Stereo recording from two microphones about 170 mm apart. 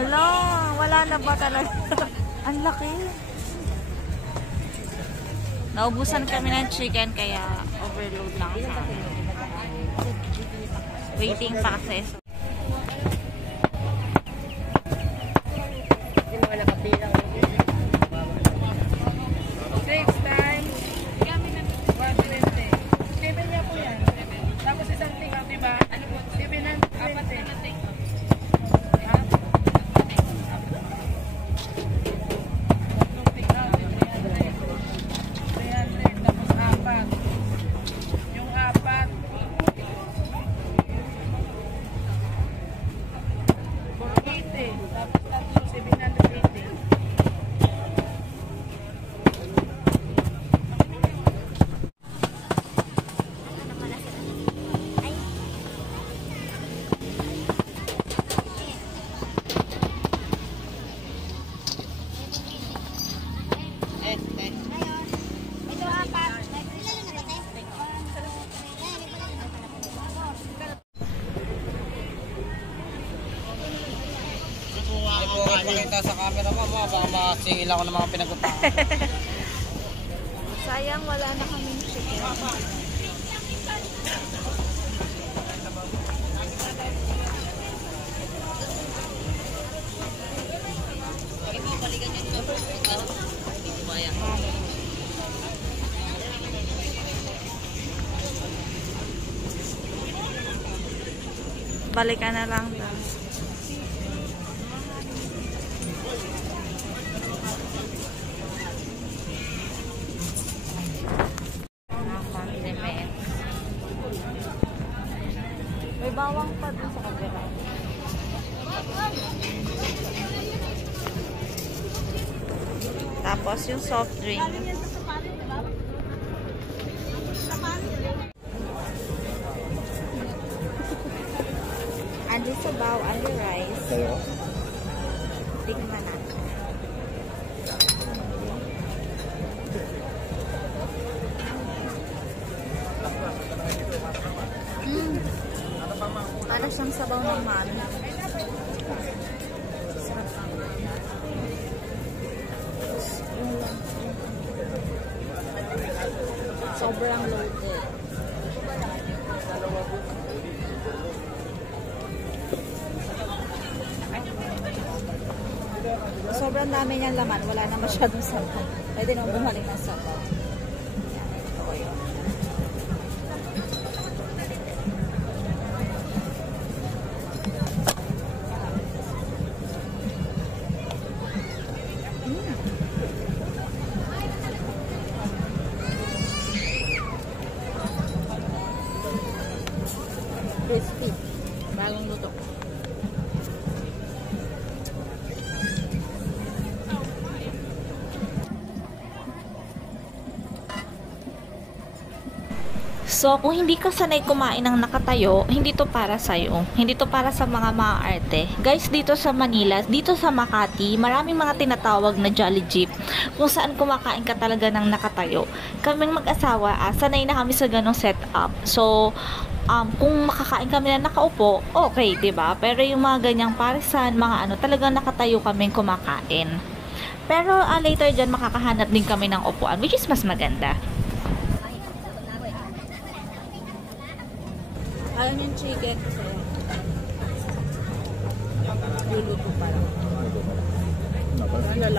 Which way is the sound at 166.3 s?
20° right (ahead or behind).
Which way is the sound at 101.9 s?
5° right (ahead or behind).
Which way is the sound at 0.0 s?
25° left (ahead or behind).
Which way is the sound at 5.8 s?
5° left (ahead or behind).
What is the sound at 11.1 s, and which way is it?
Speech, 10° left (ahead or behind).